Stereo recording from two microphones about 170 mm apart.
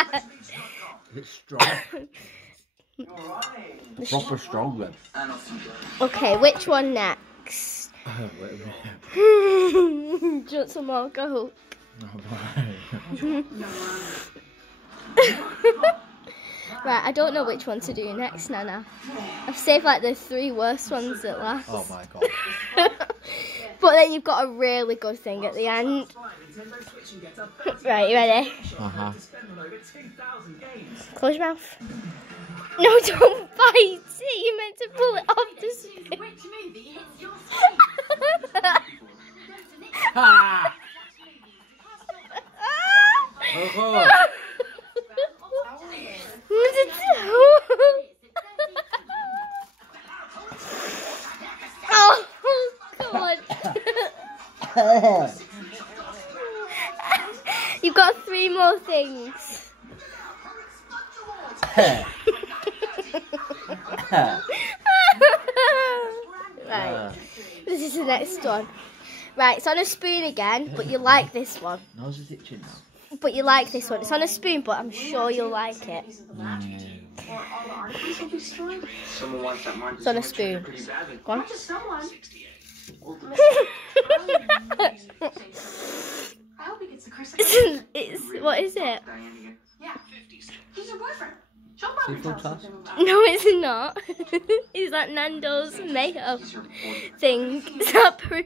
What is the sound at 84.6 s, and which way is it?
Speech, 20° left (ahead or behind).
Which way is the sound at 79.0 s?
5° left (ahead or behind).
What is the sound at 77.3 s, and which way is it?
Speech, 10° right (ahead or behind).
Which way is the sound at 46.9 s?
10° left (ahead or behind).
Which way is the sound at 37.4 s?
30° left (ahead or behind).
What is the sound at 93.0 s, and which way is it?
A woman's voice, centre (ahead or behind).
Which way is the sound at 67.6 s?
20° left (ahead or behind).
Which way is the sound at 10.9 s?
10° left (ahead or behind).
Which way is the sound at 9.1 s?
5° left (ahead or behind).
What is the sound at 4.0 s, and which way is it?
Speech, 5° left (ahead or behind).